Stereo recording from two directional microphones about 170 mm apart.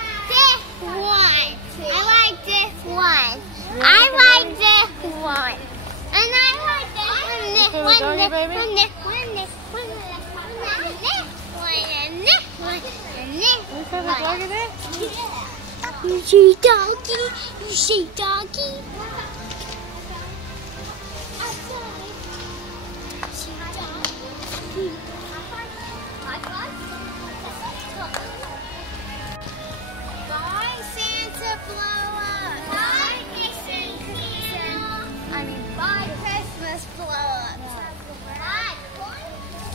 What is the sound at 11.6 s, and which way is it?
Children playing, 65° right (ahead or behind).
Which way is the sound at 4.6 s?
25° right (ahead or behind).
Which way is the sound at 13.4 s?
50° right (ahead or behind).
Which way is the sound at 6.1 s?
20° right (ahead or behind).